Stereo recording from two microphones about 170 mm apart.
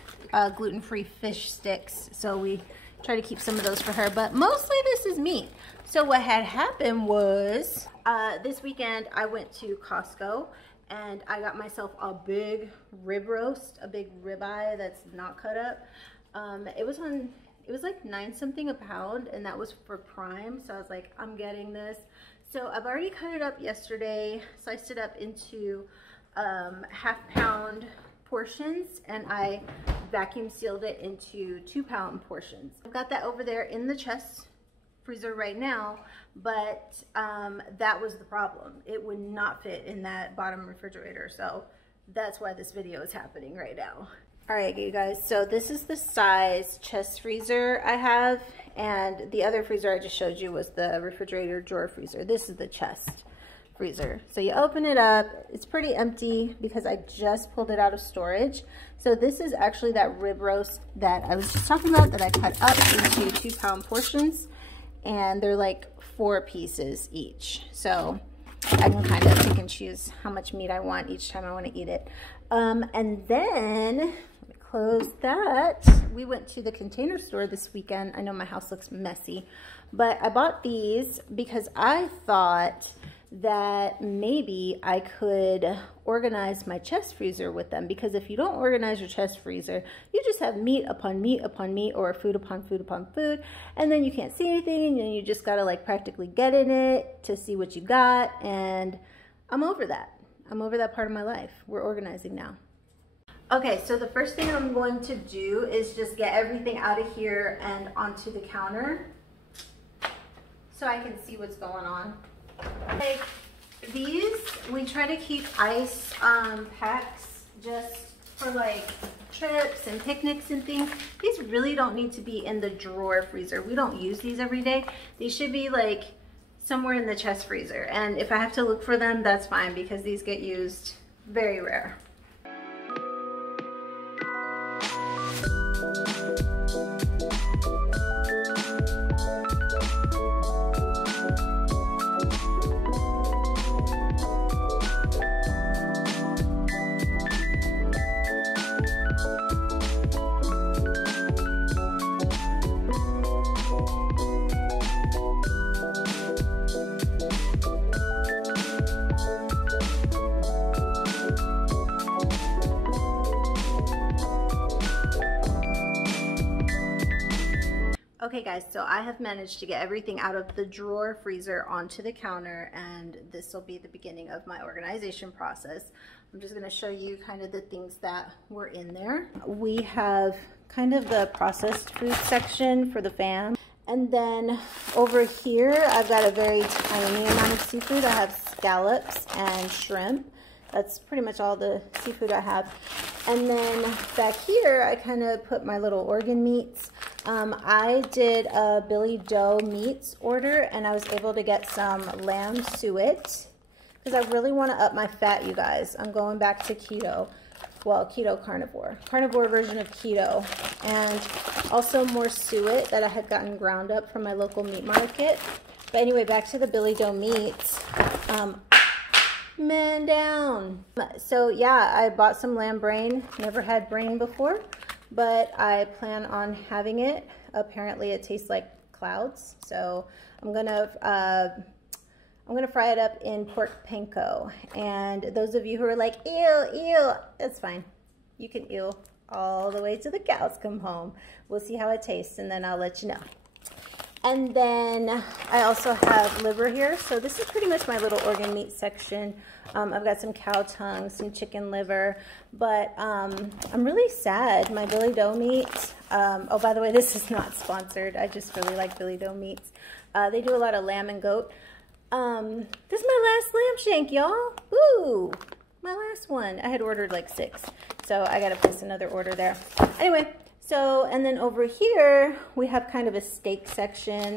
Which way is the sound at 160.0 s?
Centre (ahead or behind).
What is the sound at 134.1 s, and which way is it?
Music, centre (ahead or behind).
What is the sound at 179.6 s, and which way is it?
A woman's voice, 15° right (ahead or behind).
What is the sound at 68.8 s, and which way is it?
Speech, centre (ahead or behind).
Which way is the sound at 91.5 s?
10° left (ahead or behind).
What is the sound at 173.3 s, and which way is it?
A woman's voice, centre (ahead or behind).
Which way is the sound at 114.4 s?
Centre (ahead or behind).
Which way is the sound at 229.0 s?
20° right (ahead or behind).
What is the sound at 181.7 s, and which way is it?
Speech, 10° left (ahead or behind).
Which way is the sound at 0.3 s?
Centre (ahead or behind).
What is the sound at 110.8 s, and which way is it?
A woman's voice, centre (ahead or behind).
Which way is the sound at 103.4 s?
5° right (ahead or behind).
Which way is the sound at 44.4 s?
15° left (ahead or behind).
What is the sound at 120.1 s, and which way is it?
A woman's voice, centre (ahead or behind).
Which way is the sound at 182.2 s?
10° right (ahead or behind).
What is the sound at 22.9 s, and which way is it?
A woman's voice, 10° right (ahead or behind).